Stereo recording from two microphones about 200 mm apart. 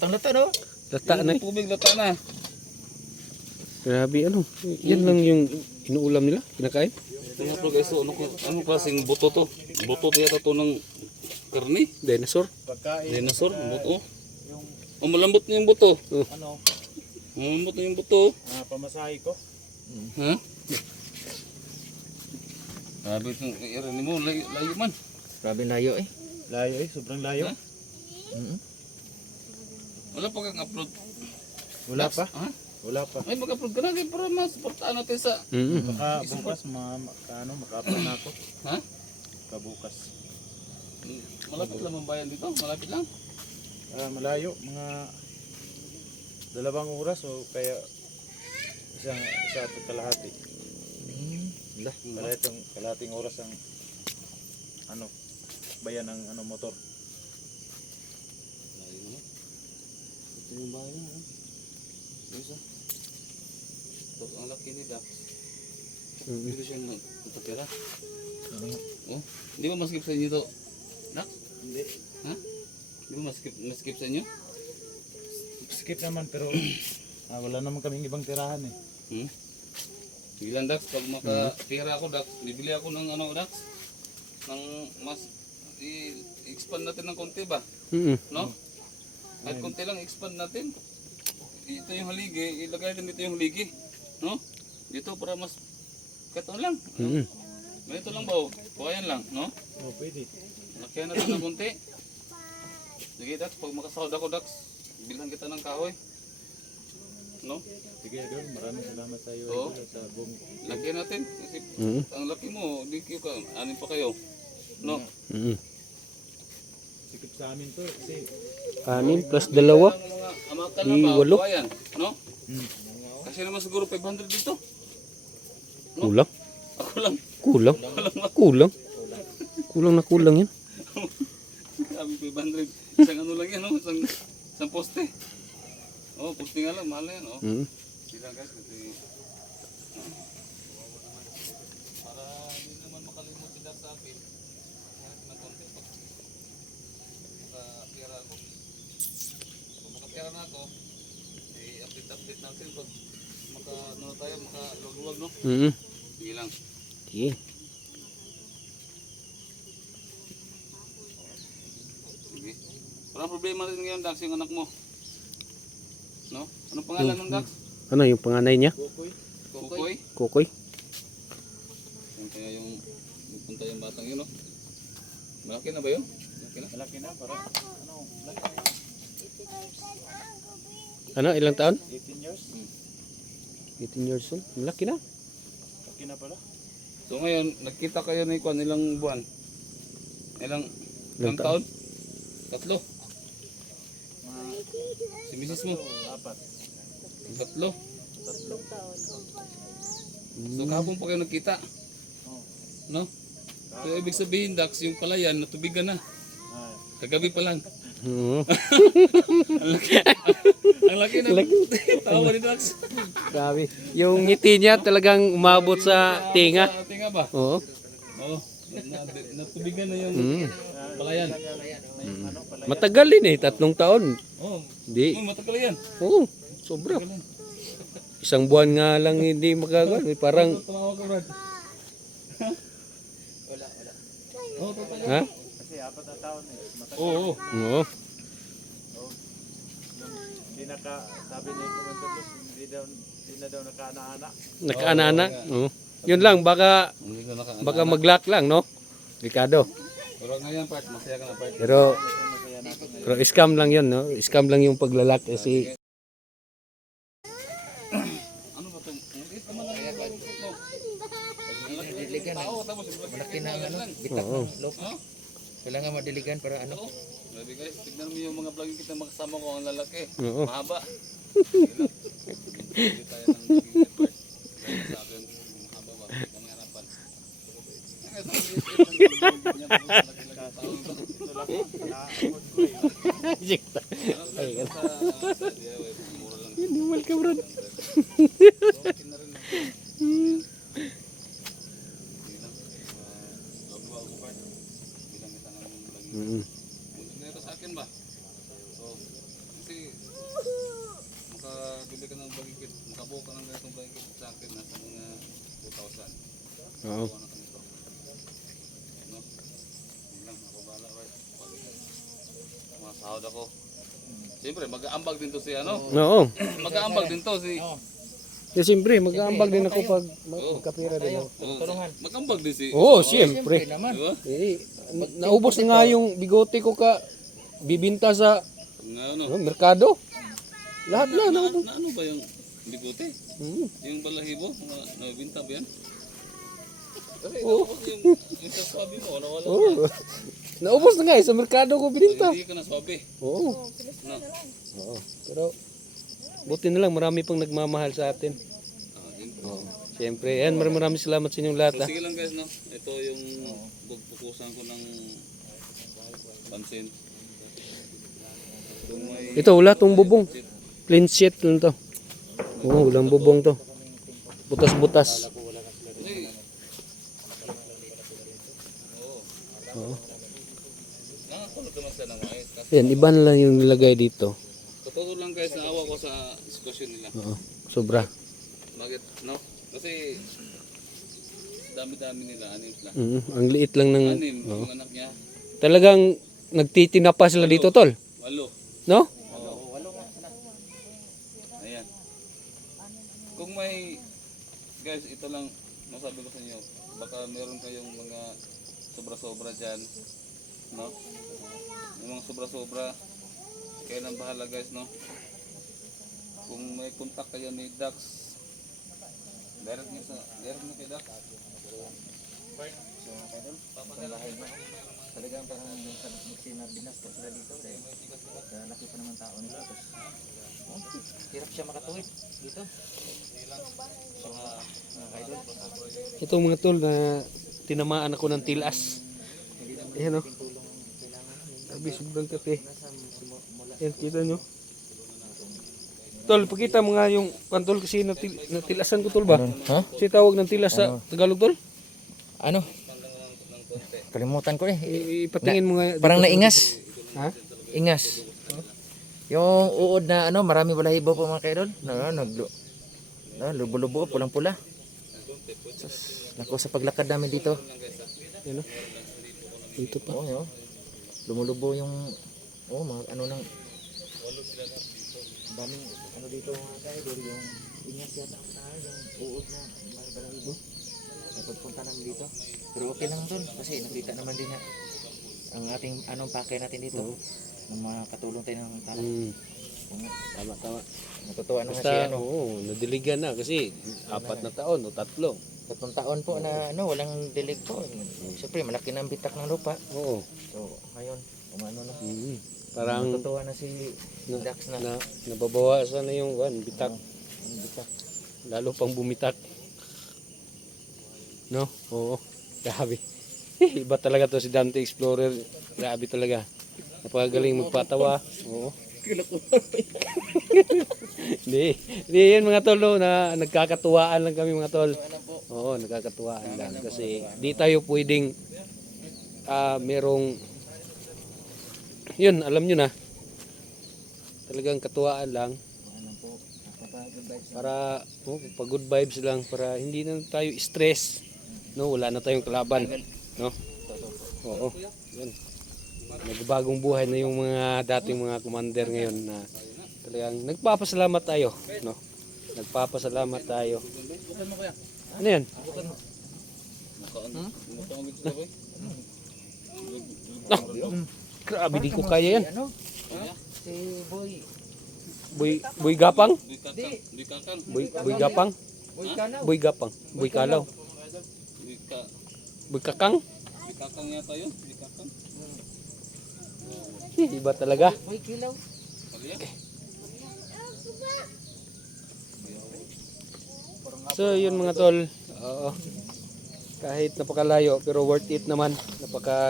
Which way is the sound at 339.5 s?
10° right (ahead or behind).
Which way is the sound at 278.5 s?
5° left (ahead or behind).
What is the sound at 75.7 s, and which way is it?
Speech, 50° left (ahead or behind).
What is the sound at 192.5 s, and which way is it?
Speech, 60° right (ahead or behind).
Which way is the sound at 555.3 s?
10° left (ahead or behind).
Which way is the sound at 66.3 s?
20° left (ahead or behind).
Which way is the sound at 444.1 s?
15° left (ahead or behind).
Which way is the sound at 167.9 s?
10° left (ahead or behind).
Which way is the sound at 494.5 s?
5° right (ahead or behind).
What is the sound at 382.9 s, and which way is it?
Speech, 10° left (ahead or behind).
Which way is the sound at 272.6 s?
10° left (ahead or behind).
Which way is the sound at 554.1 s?
15° right (ahead or behind).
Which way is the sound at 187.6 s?
15° right (ahead or behind).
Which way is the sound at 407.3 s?
15° right (ahead or behind).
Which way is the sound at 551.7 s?
5° left (ahead or behind).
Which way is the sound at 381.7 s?
60° right (ahead or behind).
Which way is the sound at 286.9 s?
10° left (ahead or behind).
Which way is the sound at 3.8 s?
5° left (ahead or behind).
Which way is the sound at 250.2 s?
20° left (ahead or behind).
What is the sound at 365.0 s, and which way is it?
Speech, 20° left (ahead or behind).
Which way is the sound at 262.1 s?
45° right (ahead or behind).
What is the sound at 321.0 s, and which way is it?
Speech, 30° right (ahead or behind).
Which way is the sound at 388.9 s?
5° right (ahead or behind).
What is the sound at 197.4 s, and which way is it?
Speech, 60° right (ahead or behind).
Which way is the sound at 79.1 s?
40° left (ahead or behind).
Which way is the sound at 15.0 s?
55° right (ahead or behind).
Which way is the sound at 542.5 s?
Centre (ahead or behind).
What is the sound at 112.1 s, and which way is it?
Speech, 5° right (ahead or behind).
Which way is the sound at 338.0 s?
20° right (ahead or behind).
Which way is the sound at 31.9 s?
20° right (ahead or behind).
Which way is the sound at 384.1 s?
65° right (ahead or behind).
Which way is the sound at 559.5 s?
10° left (ahead or behind).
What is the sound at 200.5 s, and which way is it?
Speech, 60° right (ahead or behind).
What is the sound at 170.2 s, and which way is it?
Speech, 15° left (ahead or behind).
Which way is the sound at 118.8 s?
10° right (ahead or behind).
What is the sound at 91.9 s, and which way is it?
Speech, 5° right (ahead or behind).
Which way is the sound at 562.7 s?
5° left (ahead or behind).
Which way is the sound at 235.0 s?
5° right (ahead or behind).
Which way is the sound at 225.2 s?
45° right (ahead or behind).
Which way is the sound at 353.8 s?
60° right (ahead or behind).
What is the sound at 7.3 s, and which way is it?
Speech, 50° right (ahead or behind).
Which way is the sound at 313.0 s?
Centre (ahead or behind).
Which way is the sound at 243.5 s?
Centre (ahead or behind).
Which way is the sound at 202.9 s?
60° right (ahead or behind).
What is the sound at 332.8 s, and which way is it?
Speech, 70° right (ahead or behind).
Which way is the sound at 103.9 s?
5° left (ahead or behind).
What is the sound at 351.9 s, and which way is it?
A man's voice, 55° right (ahead or behind).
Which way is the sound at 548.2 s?
Centre (ahead or behind).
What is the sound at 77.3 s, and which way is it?
Speech, 35° left (ahead or behind).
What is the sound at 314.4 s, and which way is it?
Speech, 5° left (ahead or behind).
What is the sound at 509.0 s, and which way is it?
Speech, 45° right (ahead or behind).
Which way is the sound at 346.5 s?
Centre (ahead or behind).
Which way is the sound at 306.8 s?
5° left (ahead or behind).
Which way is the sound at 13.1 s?
55° right (ahead or behind).